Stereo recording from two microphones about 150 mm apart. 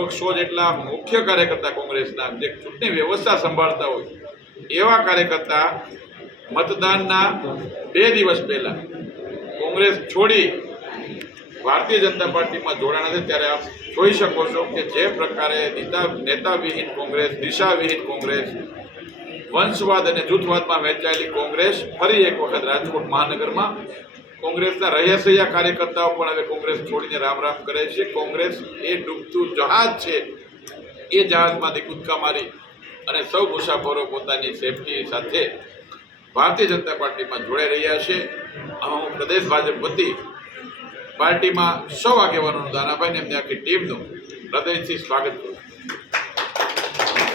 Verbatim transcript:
સો જેટલા મુખ્ય કાર્યકર્તા કોંગ્રેસના જે ચૂંટણી વ્યવસ્થા સંભાળતા હોય એવા કાર્યકર્તા મતદાનના બે દિવસ પહેલા કોંગ્રેસ છોડી ભારતીય જનતા પાર્ટીમાં જોડાણા છે ત્યારે આપ જોઈ શકો છો કે જે પ્રકારે નેતા નેતાવિહીન કોંગ્રેસ, દિશાવિહીન કોંગ્રેસ, વંશવાદ અને જૂથવાદમાં વહેંચાયેલી કોંગ્રેસ ફરી એક વખત રાજકોટ મહાનગરમાં કોંગ્રેસના રહસ્યા કાર્યકર્તાઓ પણ હવે કોંગ્રેસ છોડીને રામ રામ કરે છે. કોંગ્રેસ એ ડૂબતું જહાજ છે, એ જહાજમાંથી કૂદકા મારી અને સૌ મુસાફરો પોતાની સેફટી સાથે ભારતીય જનતા પાર્ટીમાં જોડાઈ રહ્યા છે. હું પ્રદેશ ભાજપ વતી પાર્ટીમાં સૌ આગેવાનોનું દાનાભાઈ એમની આખી ટીમનું હૃદયથી સ્વાગત કરું.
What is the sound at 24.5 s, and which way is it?
A man's voice, 25° right (ahead or behind).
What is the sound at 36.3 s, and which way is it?
A man's voice, 25° right (ahead or behind).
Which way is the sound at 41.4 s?
30° right (ahead or behind).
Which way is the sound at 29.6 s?
25° right (ahead or behind).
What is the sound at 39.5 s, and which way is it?
A man's voice, 25° right (ahead or behind).